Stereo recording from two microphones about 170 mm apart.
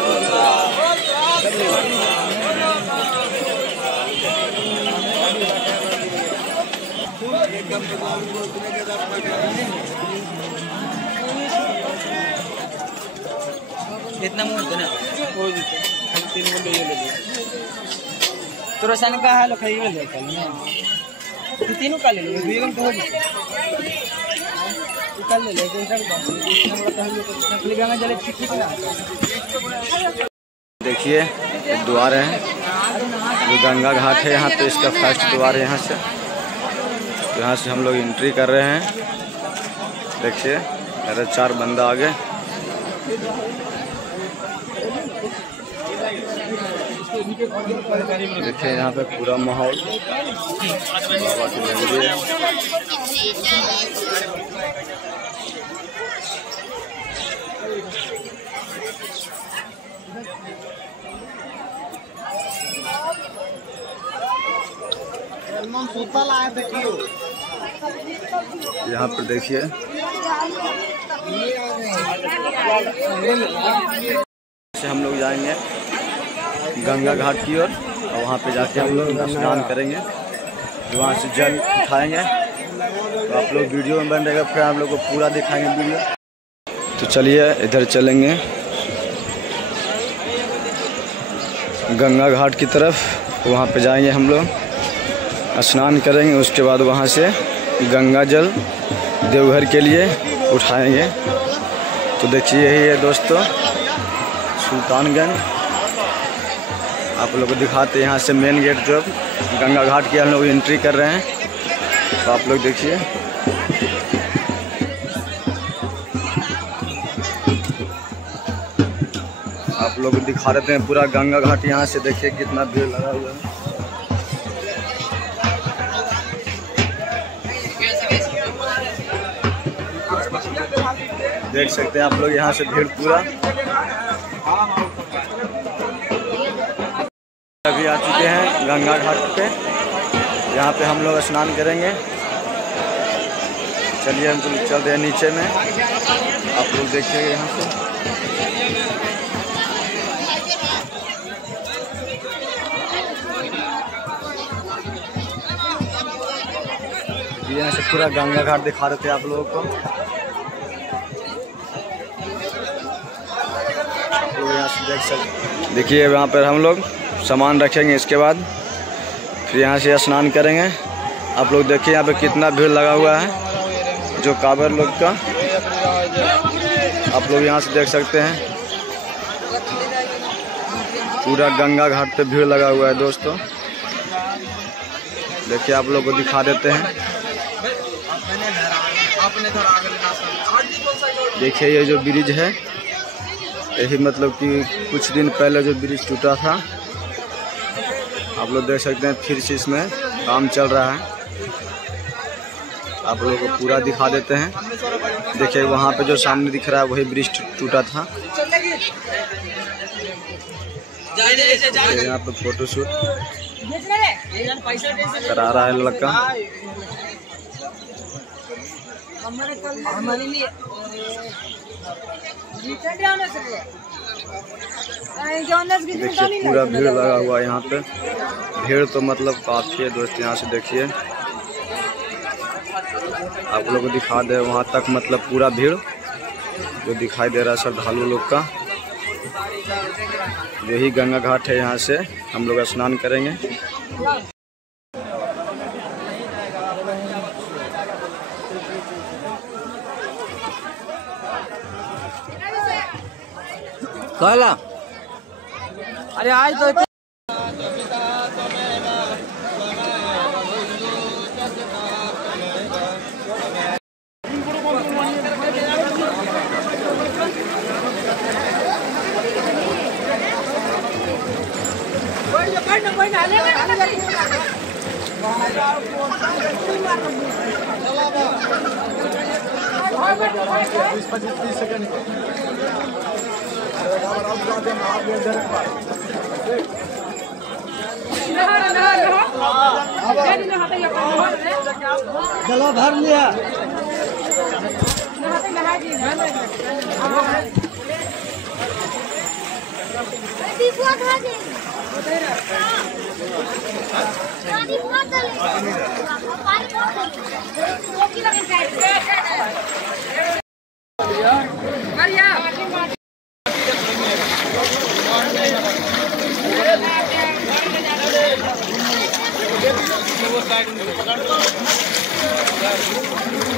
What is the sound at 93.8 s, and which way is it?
Speech, 15° right (ahead or behind).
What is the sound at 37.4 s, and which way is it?
A man's voice, 5° right (ahead or behind).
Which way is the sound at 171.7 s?
5° right (ahead or behind).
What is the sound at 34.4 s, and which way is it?
Speech, 65° left (ahead or behind).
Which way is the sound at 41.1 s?
10° right (ahead or behind).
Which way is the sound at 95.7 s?
20° right (ahead or behind).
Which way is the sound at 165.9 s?
5° right (ahead or behind).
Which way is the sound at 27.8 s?
50° right (ahead or behind).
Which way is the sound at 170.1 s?
10° right (ahead or behind).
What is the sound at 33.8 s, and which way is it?
A man's voice, 5° right (ahead or behind).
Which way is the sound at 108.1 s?
5° right (ahead or behind).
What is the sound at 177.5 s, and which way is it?
Speech, 10° right (ahead or behind).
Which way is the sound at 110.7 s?
5° right (ahead or behind).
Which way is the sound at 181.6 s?
10° right (ahead or behind).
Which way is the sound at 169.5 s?
Centre (ahead or behind).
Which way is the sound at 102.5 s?
10° right (ahead or behind).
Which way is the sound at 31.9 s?
10° right (ahead or behind).